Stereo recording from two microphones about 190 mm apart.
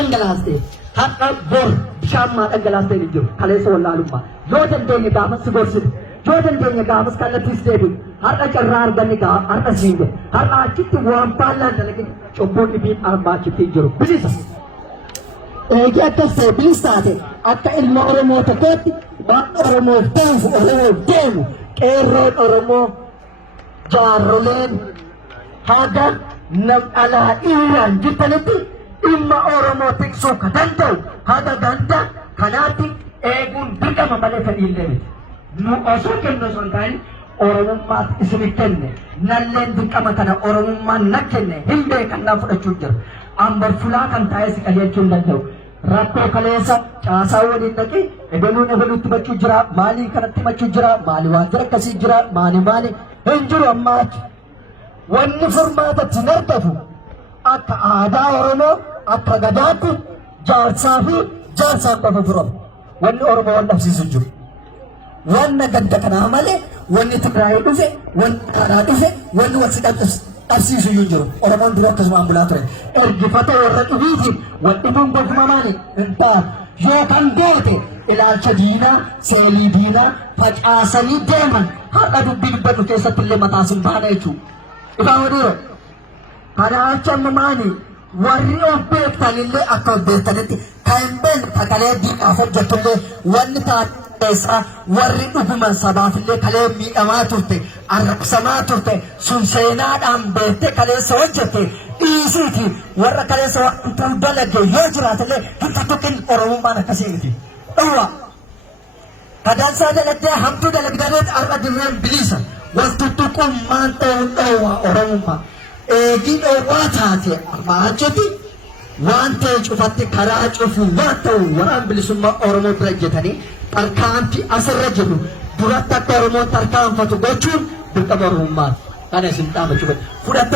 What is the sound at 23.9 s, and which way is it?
A man's voice, 25° right (ahead or behind).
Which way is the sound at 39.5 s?
Centre (ahead or behind).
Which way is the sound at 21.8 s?
30° right (ahead or behind).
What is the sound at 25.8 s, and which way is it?
A man's voice, 25° right (ahead or behind).